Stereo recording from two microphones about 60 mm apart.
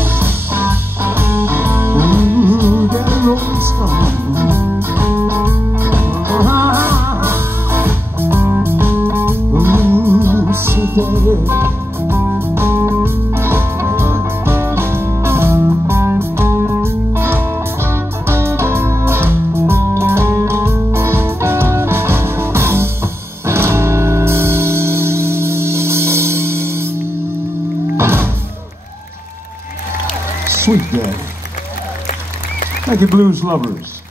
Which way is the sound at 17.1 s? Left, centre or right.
Right.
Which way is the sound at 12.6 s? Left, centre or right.
Right.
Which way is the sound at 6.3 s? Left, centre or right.
Right.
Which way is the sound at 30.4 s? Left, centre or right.
Right.